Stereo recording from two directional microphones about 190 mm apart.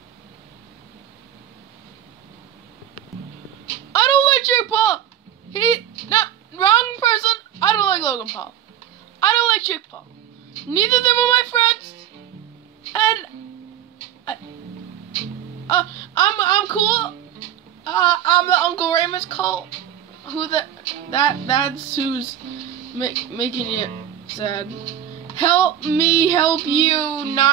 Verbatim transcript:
I don't like Jake Paul. He, no, wrong person. I don't like Logan Paul. I don't like Jake Paul. Neither of them are my friends. And, I, uh, I'm, I'm cool. Uh, I'm the Uncle Ramus cult. Who that, that, that's who's make, making it sad. Help me help you not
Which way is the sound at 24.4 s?
25° left (ahead or behind).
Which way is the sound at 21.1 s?
20° left (ahead or behind).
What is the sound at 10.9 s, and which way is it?
Speech, 20° left (ahead or behind).